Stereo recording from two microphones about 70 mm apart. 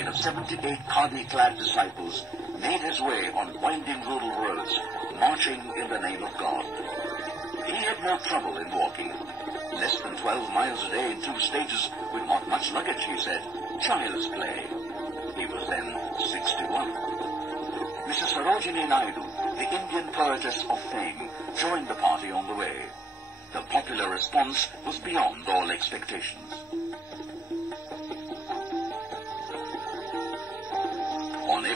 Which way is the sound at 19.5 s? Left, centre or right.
Left.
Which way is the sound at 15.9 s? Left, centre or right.
Left.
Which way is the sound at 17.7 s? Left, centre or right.
Left.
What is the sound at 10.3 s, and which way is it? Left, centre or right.
Speech, left.